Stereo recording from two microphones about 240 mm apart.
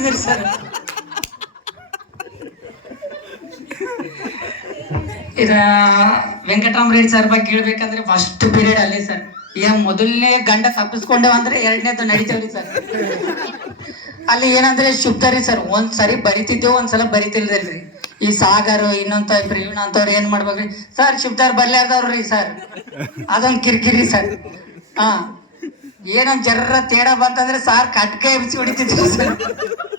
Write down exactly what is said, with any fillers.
ಇದ ವೆಂಕಟರಾಮರೆಡ್ಡಿ ಸರ್ ಬಗ್ಗೆ ಹೇಳ್ಬೇಕಂದ್ರೆ ಫಸ್ಟ್ ಪೀರಿಯಡ್ ಅಲ್ಲಿ ಸರ್ ಈಗ ಮೊದಲನೇ ಗಂಡ ತಪ್ಪಿಸ್ಕೊಂಡೇವ ಅಂದ್ರೆ ಎರಡನೇದು ನಡೀತೇವ್ರಿ ಸರ್. ಅಲ್ಲಿ ಏನಂದ್ರೆ ಶುದ್ಧ ರೀ ಸರ್, ಒಂದ್ ಸರಿ ಬರಿತಿದ್ದೇವು ಒಂದ್ಸಲ ಬರಿತಿಲ್ರಿ. ಈ ಸಾಗರ್ ಇನ್ನೊಂತ ಪ್ರಿಯೂಣ ಅಂತವ್ರು ಏನ್ ಮಾಡ್ಬೇಕ್ರಿ ಸರ್, ಶಿಫ್ಟಾರ್ ಬರ್ಲಾರ್ದವ್ರಿ ಸರ್, ಅದೊಂದ್ ಕಿರಿಕಿರಿ ಸರ್. ಹಾ ಏನೊಂದ್ ಜರ್ರ ತೇಡ ಬಂತಂದ್ರೆ ಸಾರ್ ಕಟ್ಕೆ ಎಬ್ಸಿ ಹೊಡಿತಿದ್ರಿ ಸರ್.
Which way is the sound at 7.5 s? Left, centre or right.
Left.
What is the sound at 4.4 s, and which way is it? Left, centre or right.
Chuckle, left.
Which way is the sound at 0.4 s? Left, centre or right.
Left.